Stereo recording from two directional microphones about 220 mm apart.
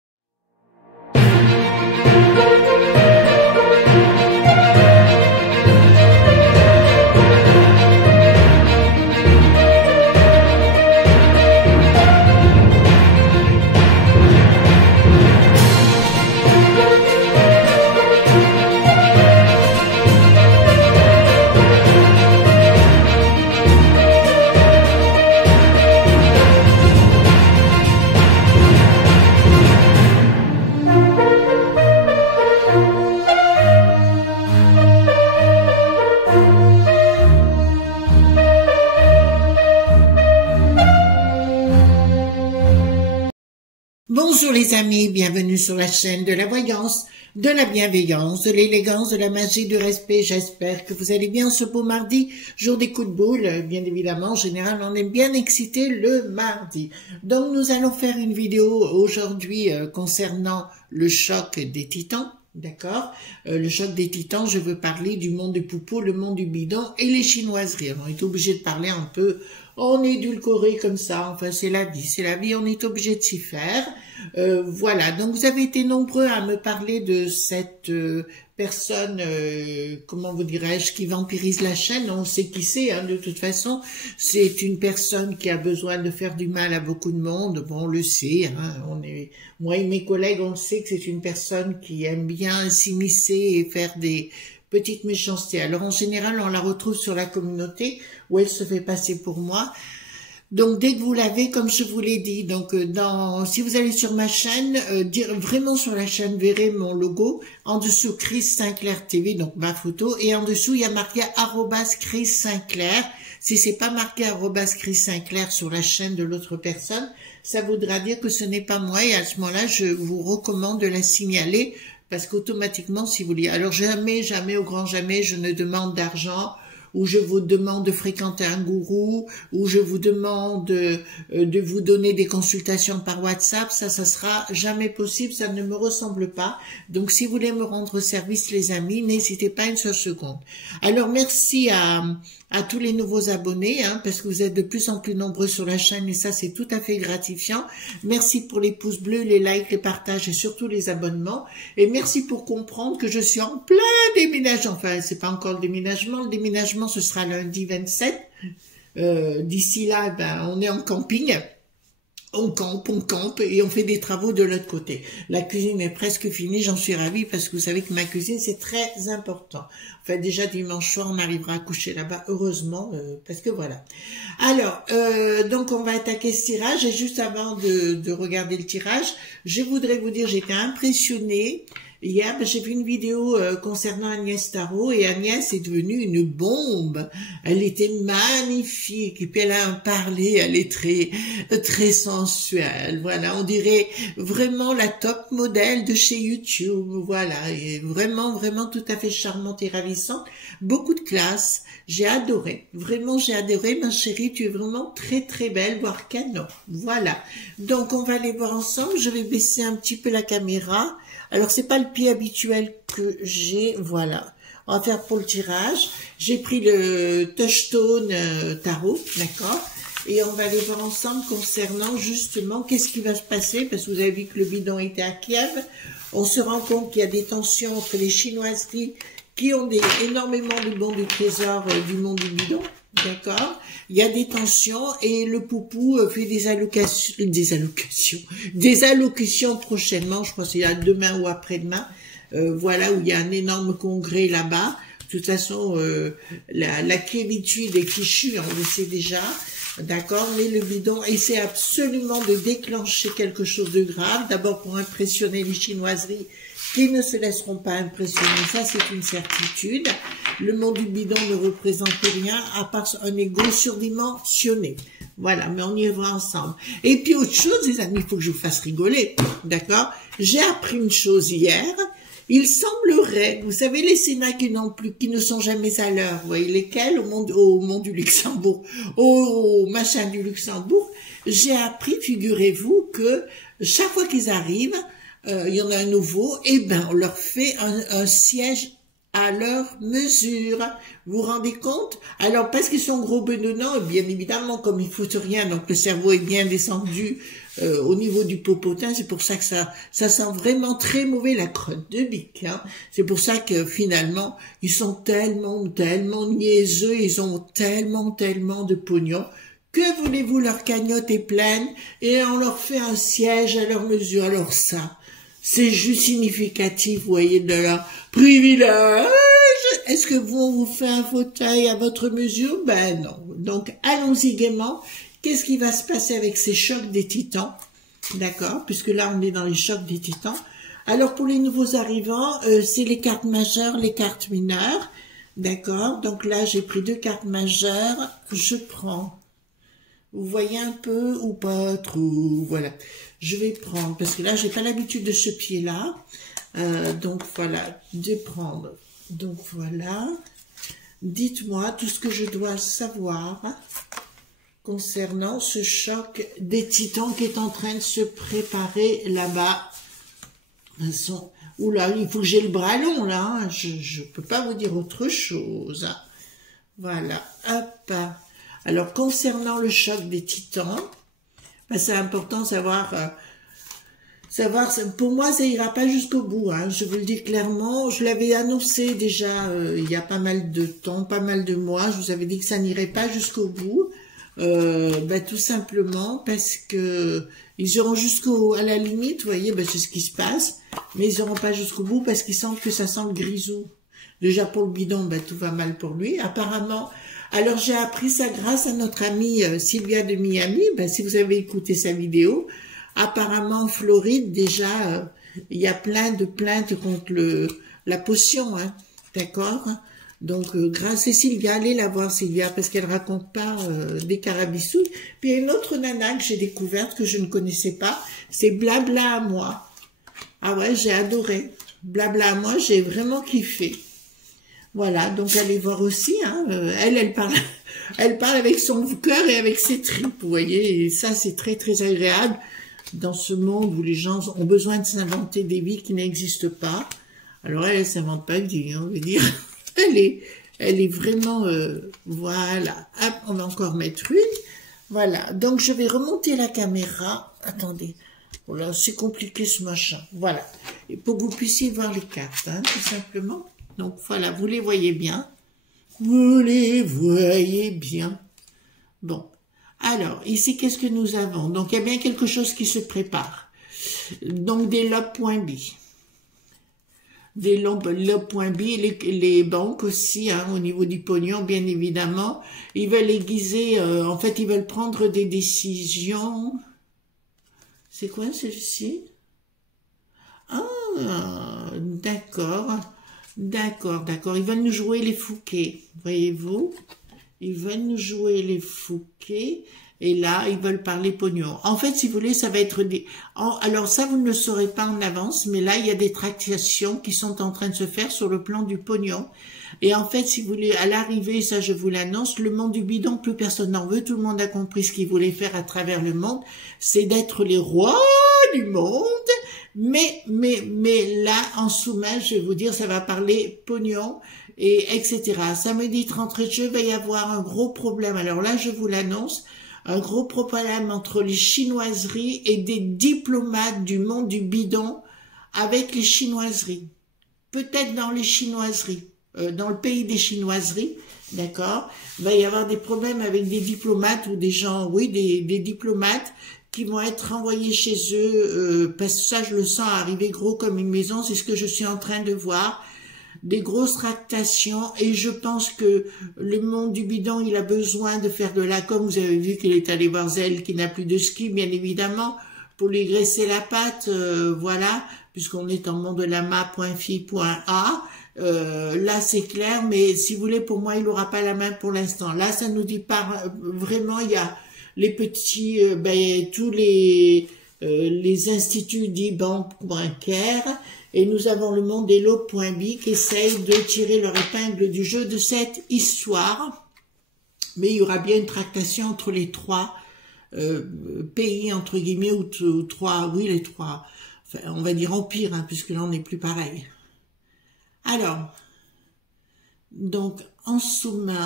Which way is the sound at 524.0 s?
35° right (ahead or behind).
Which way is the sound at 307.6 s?
45° right (ahead or behind).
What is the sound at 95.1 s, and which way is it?
Speech, 40° right (ahead or behind).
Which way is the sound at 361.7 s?
35° right (ahead or behind).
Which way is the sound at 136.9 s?
45° right (ahead or behind).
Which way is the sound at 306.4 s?
50° right (ahead or behind).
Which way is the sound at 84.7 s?
50° right (ahead or behind).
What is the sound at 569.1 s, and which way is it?
Speech, 35° right (ahead or behind).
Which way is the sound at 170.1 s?
40° right (ahead or behind).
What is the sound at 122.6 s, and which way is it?
Speech, 45° right (ahead or behind).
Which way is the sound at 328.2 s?
40° right (ahead or behind).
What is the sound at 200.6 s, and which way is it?
Speech, 55° right (ahead or behind).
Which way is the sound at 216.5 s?
45° right (ahead or behind).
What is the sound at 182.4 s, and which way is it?
Speech, 40° right (ahead or behind).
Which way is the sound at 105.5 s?
50° right (ahead or behind).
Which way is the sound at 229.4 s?
45° right (ahead or behind).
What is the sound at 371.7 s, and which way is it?
Speech, 35° right (ahead or behind).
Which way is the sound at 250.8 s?
45° right (ahead or behind).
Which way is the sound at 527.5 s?
35° right (ahead or behind).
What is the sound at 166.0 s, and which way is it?
Speech, 45° right (ahead or behind).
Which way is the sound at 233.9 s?
40° right (ahead or behind).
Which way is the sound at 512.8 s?
35° right (ahead or behind).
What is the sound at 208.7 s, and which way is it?
Speech, 45° right (ahead or behind).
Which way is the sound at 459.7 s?
40° right (ahead or behind).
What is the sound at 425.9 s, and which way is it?
Speech, 35° right (ahead or behind).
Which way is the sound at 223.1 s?
40° right (ahead or behind).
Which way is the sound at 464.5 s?
35° right (ahead or behind).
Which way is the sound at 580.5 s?
35° right (ahead or behind).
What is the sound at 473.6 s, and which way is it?
Speech, 35° right (ahead or behind).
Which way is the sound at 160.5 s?
45° right (ahead or behind).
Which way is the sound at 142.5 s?
45° right (ahead or behind).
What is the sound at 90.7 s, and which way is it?
Speech, 50° right (ahead or behind).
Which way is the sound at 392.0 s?
35° right (ahead or behind).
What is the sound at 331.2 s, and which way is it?
Speech, 40° right (ahead or behind).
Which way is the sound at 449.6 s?
40° right (ahead or behind).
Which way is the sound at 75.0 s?
45° right (ahead or behind).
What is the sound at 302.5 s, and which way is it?
Speech, 45° right (ahead or behind).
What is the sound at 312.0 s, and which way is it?
Speech, 40° right (ahead or behind).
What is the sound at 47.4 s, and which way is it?
Speech, 45° right (ahead or behind).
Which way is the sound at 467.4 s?
40° right (ahead or behind).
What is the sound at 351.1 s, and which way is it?
Speech, 40° right (ahead or behind).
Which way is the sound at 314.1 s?
45° right (ahead or behind).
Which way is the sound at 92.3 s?
45° right (ahead or behind).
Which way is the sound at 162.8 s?
45° right (ahead or behind).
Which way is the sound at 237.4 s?
45° right (ahead or behind).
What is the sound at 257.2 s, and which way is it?
Speech, 45° right (ahead or behind).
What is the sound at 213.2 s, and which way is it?
Speech, 40° right (ahead or behind).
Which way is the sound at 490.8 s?
40° right (ahead or behind).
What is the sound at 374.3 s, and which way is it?
Speech, 40° right (ahead or behind).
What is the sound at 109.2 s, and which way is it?
Speech, 40° right (ahead or behind).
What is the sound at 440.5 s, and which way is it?
Speech, 40° right (ahead or behind).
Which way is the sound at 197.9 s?
45° right (ahead or behind).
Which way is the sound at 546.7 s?
35° right (ahead or behind).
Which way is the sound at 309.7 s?
40° right (ahead or behind).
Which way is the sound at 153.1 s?
40° right (ahead or behind).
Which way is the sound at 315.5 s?
40° right (ahead or behind).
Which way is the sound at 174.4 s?
40° right (ahead or behind).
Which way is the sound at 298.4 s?
40° right (ahead or behind).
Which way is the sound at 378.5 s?
40° right (ahead or behind).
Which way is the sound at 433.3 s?
35° right (ahead or behind).